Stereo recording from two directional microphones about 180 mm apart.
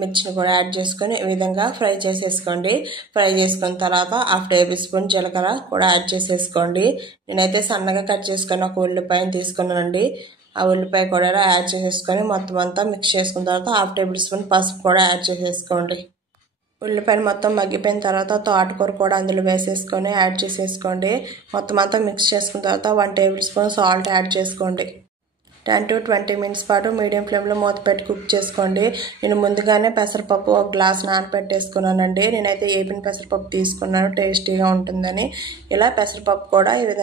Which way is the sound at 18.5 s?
25° right (ahead or behind).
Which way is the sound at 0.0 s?
25° right (ahead or behind).